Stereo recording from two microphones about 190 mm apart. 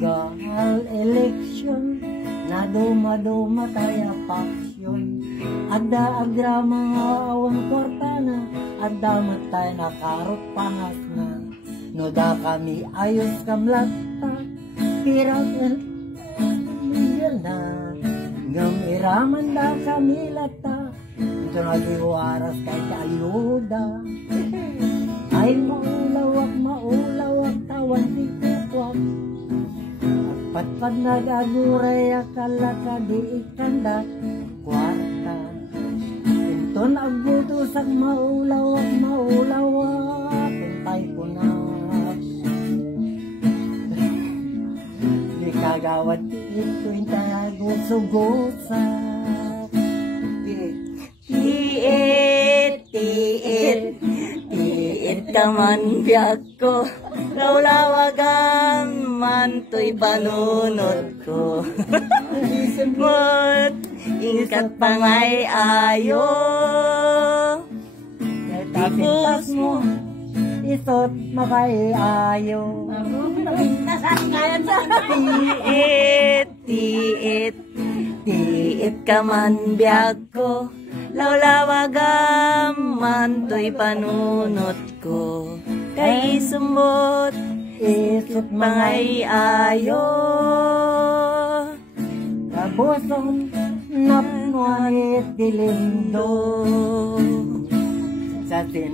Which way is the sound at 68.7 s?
5° left (ahead or behind).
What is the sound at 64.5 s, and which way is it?
Mantra, 10° left (ahead or behind).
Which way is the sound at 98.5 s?
Centre (ahead or behind).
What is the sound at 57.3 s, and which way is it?
Music, 15° left (ahead or behind).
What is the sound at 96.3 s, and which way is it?
Music, 10° left (ahead or behind).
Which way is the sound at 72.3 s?
10° right (ahead or behind).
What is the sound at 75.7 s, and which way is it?
Music, 5° left (ahead or behind).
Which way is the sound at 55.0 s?
20° left (ahead or behind).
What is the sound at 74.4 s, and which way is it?
Speech, 20° right (ahead or behind).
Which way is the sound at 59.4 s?
15° left (ahead or behind).